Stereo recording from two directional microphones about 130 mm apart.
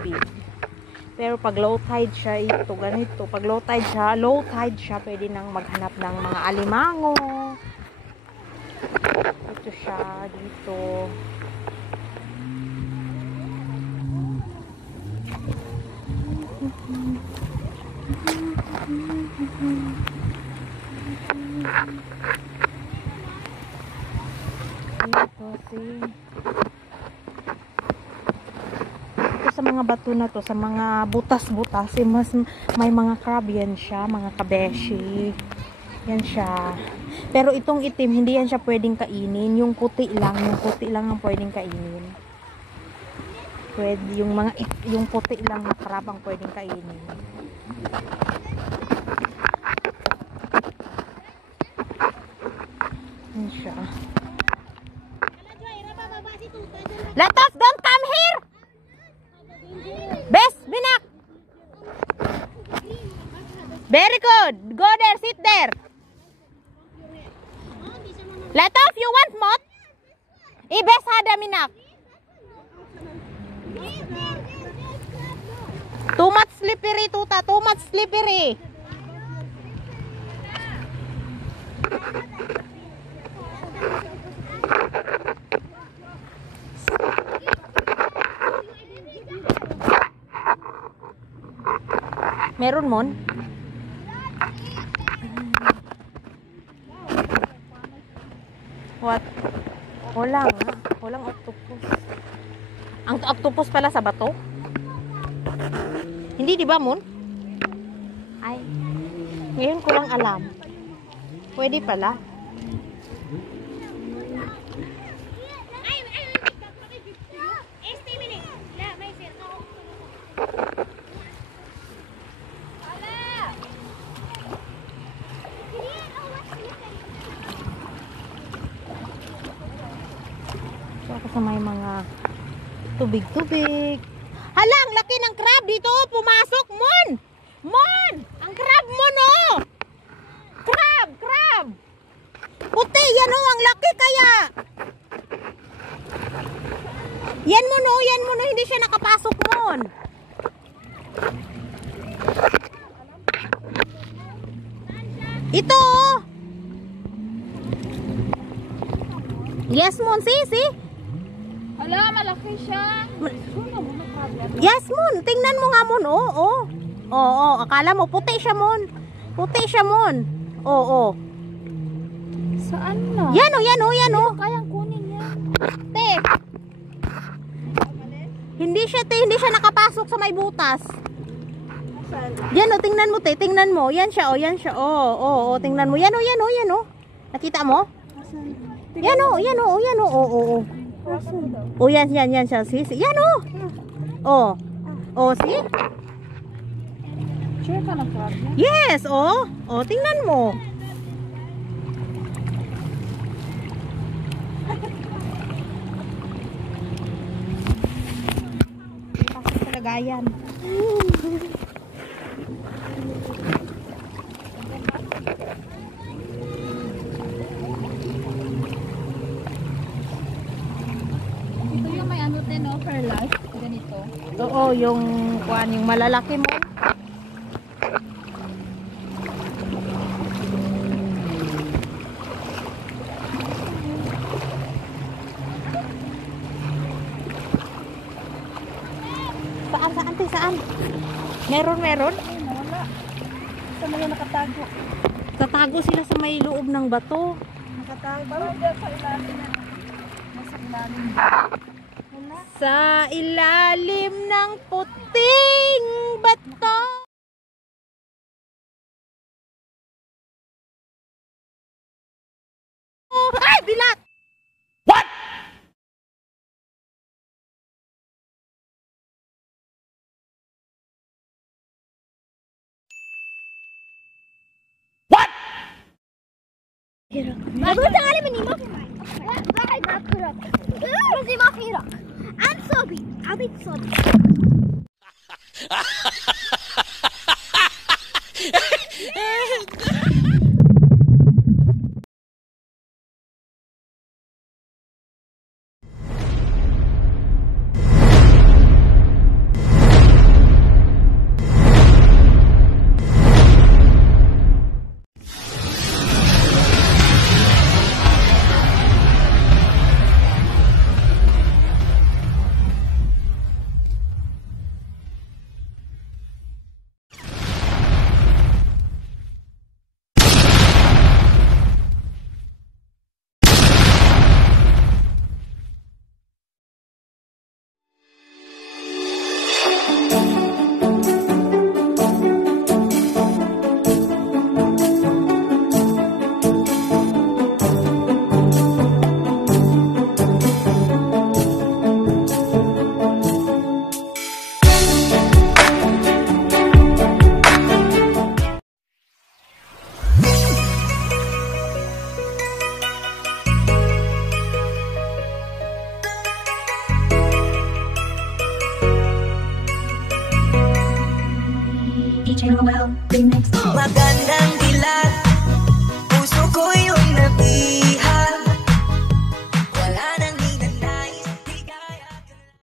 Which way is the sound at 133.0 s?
40° right (ahead or behind).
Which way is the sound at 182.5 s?
25° right (ahead or behind).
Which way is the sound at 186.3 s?
20° right (ahead or behind).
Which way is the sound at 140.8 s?
35° right (ahead or behind).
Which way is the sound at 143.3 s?
20° right (ahead or behind).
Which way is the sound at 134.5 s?
20° right (ahead or behind).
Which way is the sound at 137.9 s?
45° right (ahead or behind).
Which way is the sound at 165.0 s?
20° right (ahead or behind).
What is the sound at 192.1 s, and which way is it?
Speech, 10° right (ahead or behind).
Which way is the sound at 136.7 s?
70° right (ahead or behind).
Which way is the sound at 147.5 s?
45° right (ahead or behind).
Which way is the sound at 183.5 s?
10° right (ahead or behind).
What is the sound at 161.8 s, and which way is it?
Speech, 35° right (ahead or behind).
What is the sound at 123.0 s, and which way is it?
Boat, 85° left.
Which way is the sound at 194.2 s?
20° right (ahead or behind).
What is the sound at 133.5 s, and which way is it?
Speech, 25° right (ahead or behind).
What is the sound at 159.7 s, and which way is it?
Speech, 25° right (ahead or behind).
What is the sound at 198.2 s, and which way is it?
Speech, centre (ahead or behind).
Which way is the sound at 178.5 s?
10° right (ahead or behind).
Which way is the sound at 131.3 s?
30° right (ahead or behind).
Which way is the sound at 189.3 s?
25° right (ahead or behind).